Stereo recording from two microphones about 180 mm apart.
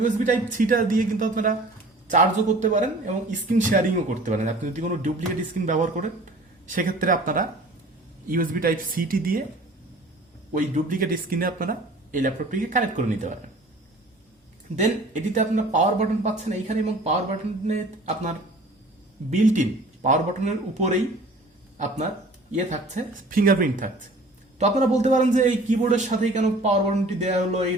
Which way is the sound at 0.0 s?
45° right (ahead or behind).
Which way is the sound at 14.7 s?
40° right (ahead or behind).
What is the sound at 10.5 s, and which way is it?
Speech, 45° right (ahead or behind).